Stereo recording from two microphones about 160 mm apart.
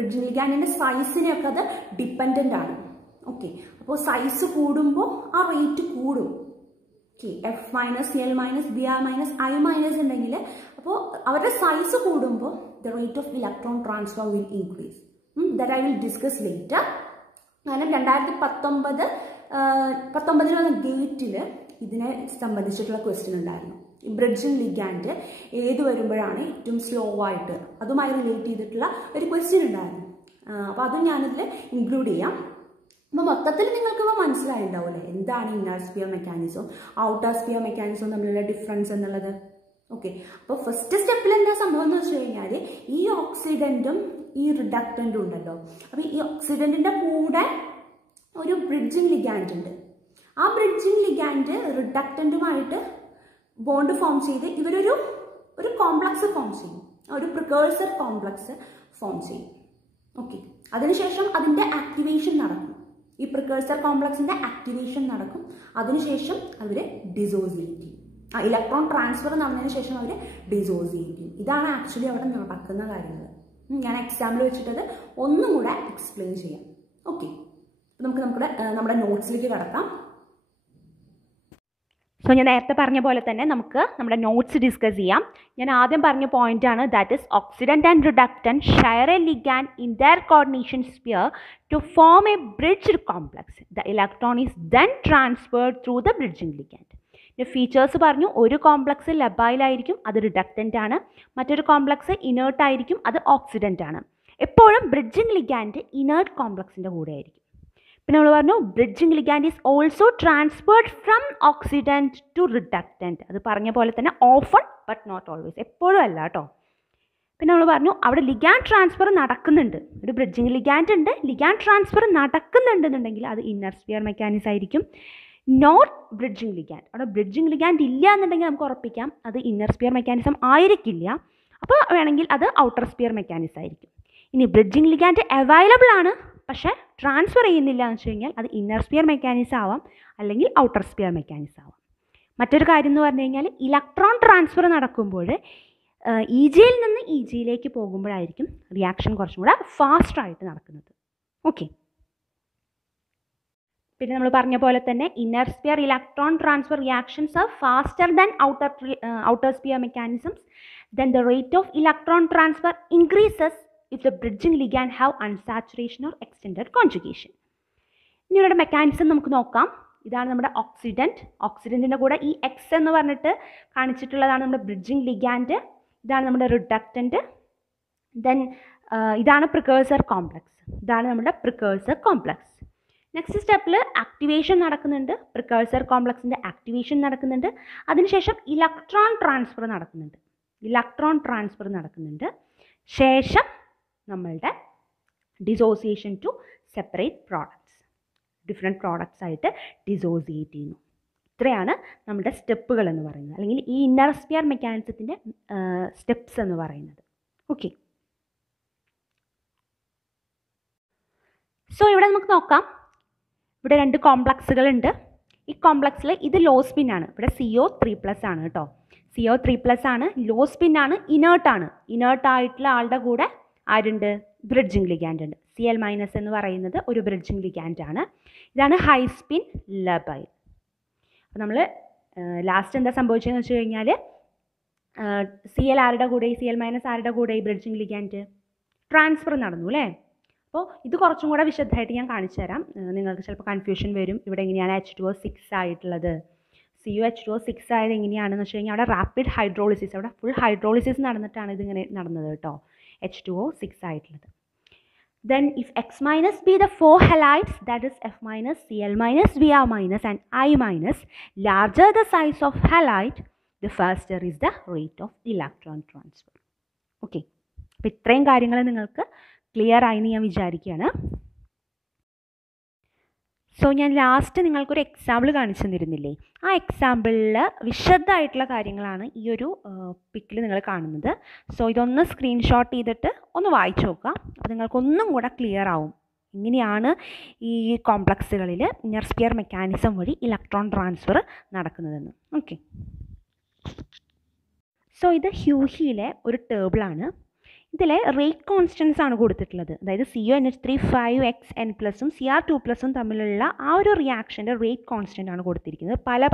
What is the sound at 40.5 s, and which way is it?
A woman's voice, 20° right (ahead or behind).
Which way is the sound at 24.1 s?
20° right (ahead or behind).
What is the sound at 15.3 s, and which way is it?
A woman's voice, 20° right (ahead or behind).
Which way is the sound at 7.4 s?
20° right (ahead or behind).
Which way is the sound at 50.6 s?
20° right (ahead or behind).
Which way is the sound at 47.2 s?
15° right (ahead or behind).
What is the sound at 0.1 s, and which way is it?
A woman's voice, 20° right (ahead or behind).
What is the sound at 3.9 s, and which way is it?
A woman's voice, 20° right (ahead or behind).